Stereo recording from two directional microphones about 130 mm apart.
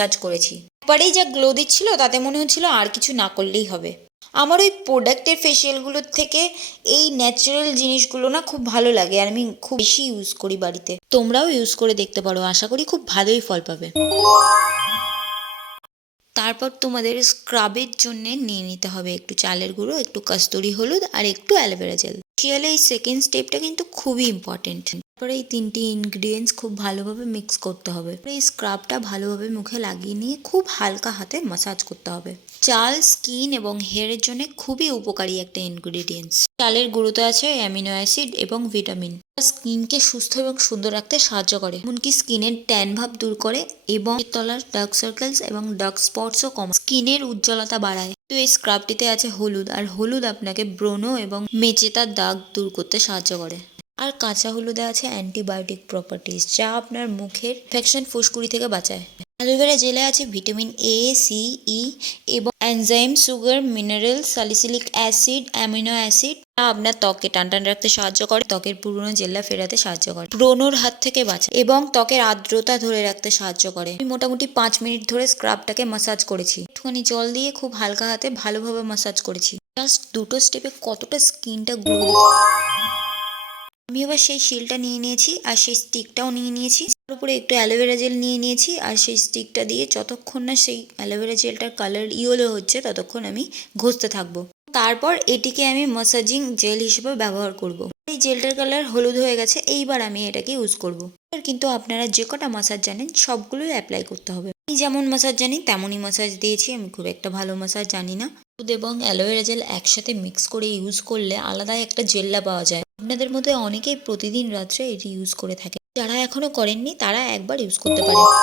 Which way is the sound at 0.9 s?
35° right (ahead or behind).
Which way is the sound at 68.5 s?
25° right (ahead or behind).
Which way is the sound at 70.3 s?
35° right (ahead or behind).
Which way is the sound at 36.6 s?
35° right (ahead or behind).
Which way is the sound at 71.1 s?
35° right (ahead or behind).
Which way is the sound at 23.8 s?
15° right (ahead or behind).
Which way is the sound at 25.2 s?
25° right (ahead or behind).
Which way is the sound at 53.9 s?
35° right (ahead or behind).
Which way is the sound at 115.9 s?
40° right (ahead or behind).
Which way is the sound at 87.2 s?
25° right (ahead or behind).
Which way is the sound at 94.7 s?
25° right (ahead or behind).